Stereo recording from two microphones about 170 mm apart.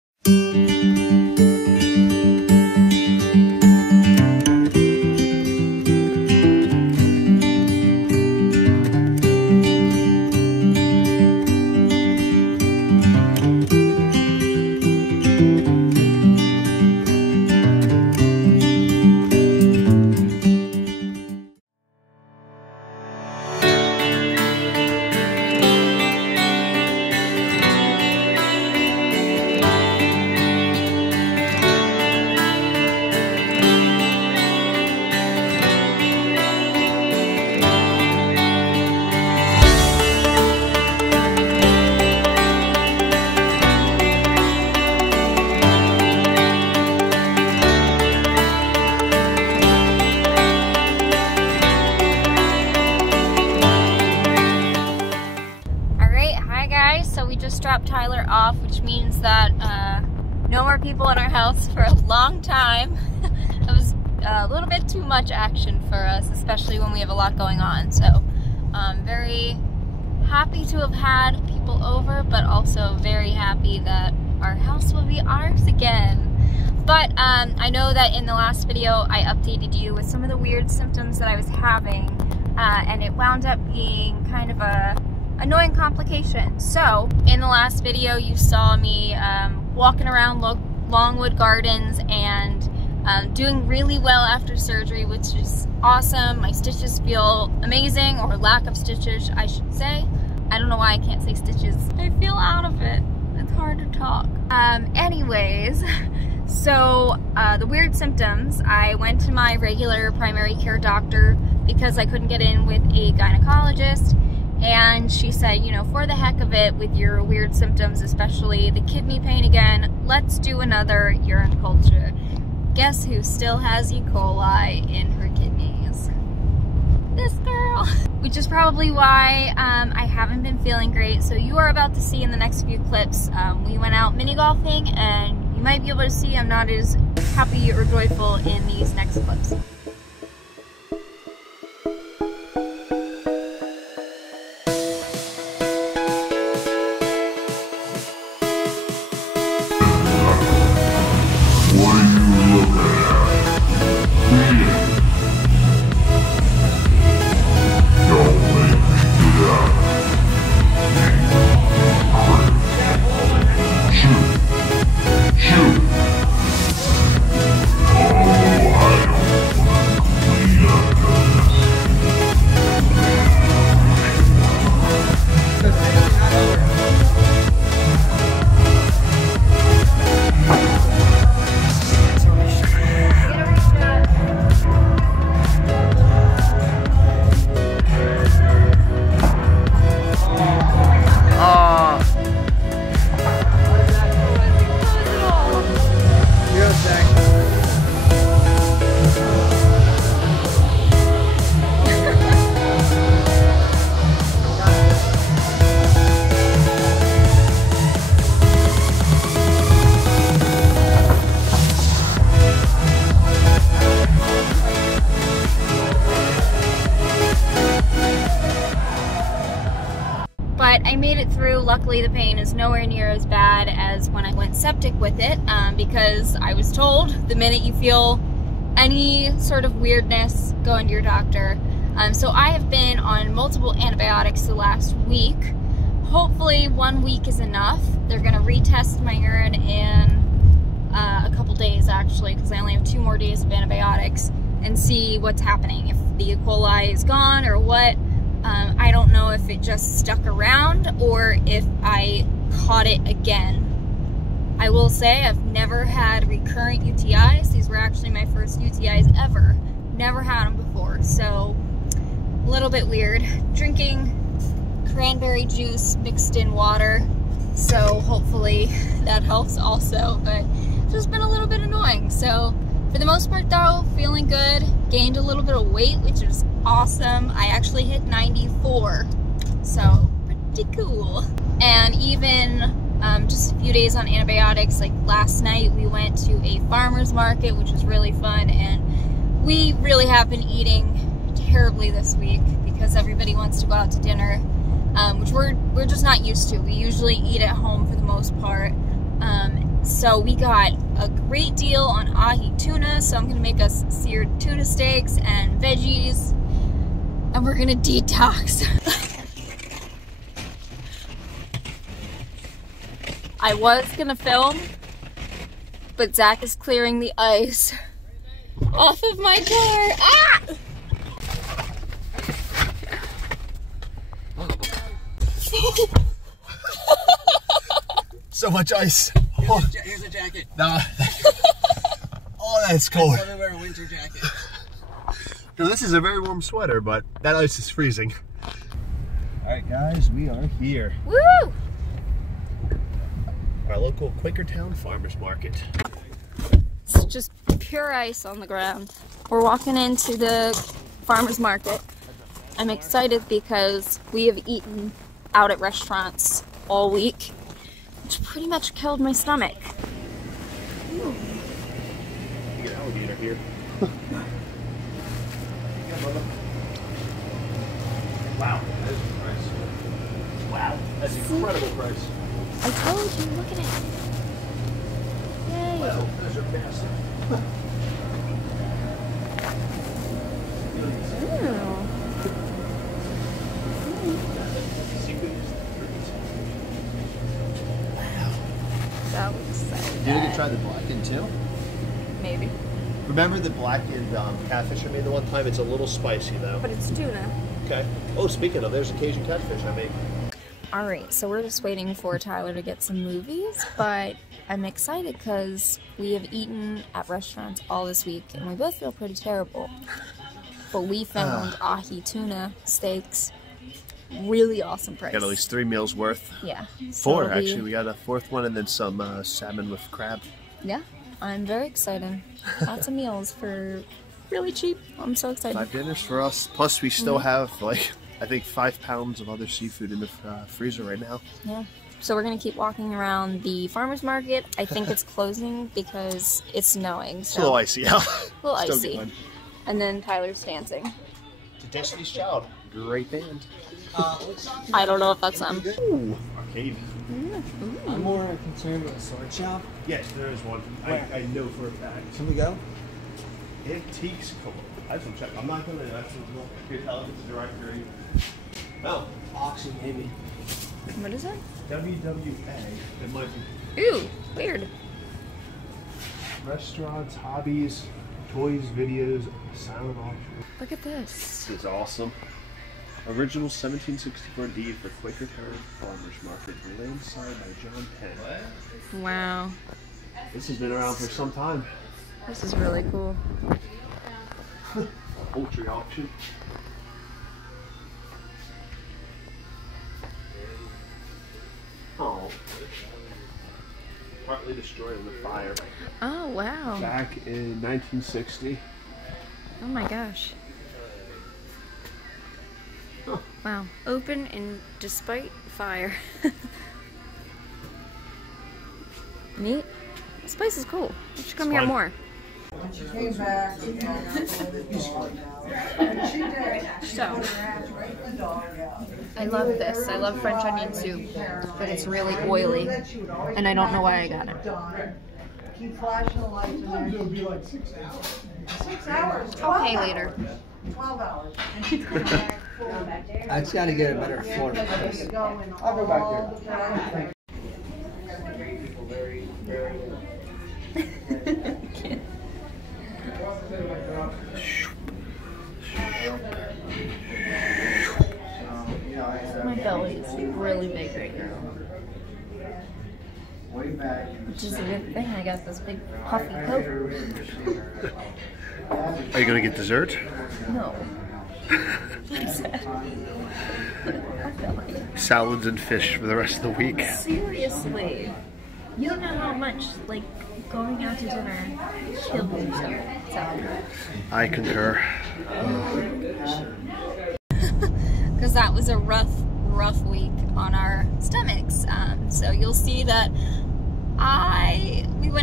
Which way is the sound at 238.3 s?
15° right (ahead or behind).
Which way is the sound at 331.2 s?
30° left (ahead or behind).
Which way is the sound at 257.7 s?
10° right (ahead or behind).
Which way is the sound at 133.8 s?
15° right (ahead or behind).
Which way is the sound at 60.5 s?
15° right (ahead or behind).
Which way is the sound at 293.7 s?
5° right (ahead or behind).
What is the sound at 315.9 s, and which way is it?
A woman's voice, 5° right (ahead or behind).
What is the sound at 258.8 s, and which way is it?
Speech, 10° right (ahead or behind).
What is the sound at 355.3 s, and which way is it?
Speech, 5° right (ahead or behind).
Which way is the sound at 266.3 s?
Centre (ahead or behind).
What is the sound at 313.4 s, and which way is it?
Speech, 5° right (ahead or behind).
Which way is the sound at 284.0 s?
10° right (ahead or behind).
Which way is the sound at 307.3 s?
10° right (ahead or behind).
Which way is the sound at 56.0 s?
15° right (ahead or behind).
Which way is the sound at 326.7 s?
25° left (ahead or behind).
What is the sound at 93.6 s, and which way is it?
A woman's voice, 10° right (ahead or behind).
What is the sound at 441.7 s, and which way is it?
Speech, 35° left (ahead or behind).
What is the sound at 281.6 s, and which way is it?
Vehicle, 10° right (ahead or behind).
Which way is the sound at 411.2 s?
25° right (ahead or behind).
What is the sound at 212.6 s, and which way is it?
Music, centre (ahead or behind).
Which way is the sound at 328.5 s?
10° right (ahead or behind).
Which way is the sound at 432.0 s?
5° right (ahead or behind).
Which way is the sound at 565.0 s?
10° right (ahead or behind).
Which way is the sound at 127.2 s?
10° right (ahead or behind).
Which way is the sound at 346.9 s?
25° right (ahead or behind).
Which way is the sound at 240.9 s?
15° right (ahead or behind).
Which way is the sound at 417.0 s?
30° right (ahead or behind).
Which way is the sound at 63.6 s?
10° right (ahead or behind).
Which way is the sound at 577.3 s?
15° right (ahead or behind).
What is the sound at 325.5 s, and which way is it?
Music, 45° right (ahead or behind).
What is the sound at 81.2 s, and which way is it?
A woman's voice, 20° right (ahead or behind).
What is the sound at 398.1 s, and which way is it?
Speech, 40° right (ahead or behind).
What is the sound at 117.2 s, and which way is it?
Speech, 15° right (ahead or behind).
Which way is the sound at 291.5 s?
10° right (ahead or behind).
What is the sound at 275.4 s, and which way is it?
Speech, 10° right (ahead or behind).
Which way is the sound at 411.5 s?
5° left (ahead or behind).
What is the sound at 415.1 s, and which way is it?
Speech, 20° right (ahead or behind).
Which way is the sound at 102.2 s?
10° right (ahead or behind).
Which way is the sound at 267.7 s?
20° right (ahead or behind).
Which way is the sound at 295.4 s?
5° right (ahead or behind).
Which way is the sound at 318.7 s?
45° right (ahead or behind).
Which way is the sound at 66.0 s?
5° right (ahead or behind).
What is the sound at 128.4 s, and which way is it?
Speech, 15° right (ahead or behind).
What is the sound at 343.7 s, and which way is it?
Speech, 50° right (ahead or behind).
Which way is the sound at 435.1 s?
10° left (ahead or behind).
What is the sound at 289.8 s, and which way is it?
A woman's voice, 10° right (ahead or behind).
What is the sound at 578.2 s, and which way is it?
Speech, 10° right (ahead or behind).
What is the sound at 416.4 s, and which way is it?
Speech, 5° right (ahead or behind).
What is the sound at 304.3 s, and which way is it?
A woman's voice, 10° right (ahead or behind).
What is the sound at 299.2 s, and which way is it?
A woman's voice, 15° right (ahead or behind).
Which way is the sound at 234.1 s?
15° right (ahead or behind).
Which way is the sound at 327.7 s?
25° left (ahead or behind).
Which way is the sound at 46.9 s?
Centre (ahead or behind).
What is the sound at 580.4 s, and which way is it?
Speech, 10° right (ahead or behind).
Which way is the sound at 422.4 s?
25° right (ahead or behind).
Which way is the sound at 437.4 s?
25° right (ahead or behind).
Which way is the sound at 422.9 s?
Centre (ahead or behind).